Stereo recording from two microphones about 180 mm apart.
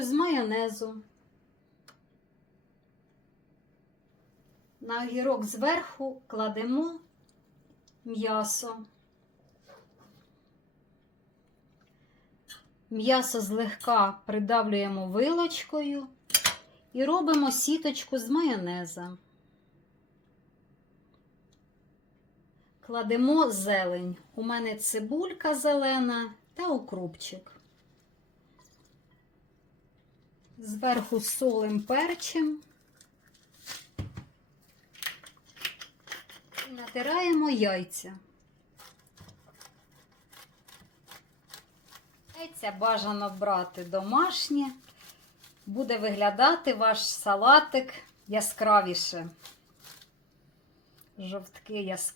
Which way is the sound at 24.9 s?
40° left (ahead or behind).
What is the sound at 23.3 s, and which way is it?
Speech, 25° left (ahead or behind).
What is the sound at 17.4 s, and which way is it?
Speech, 25° left (ahead or behind).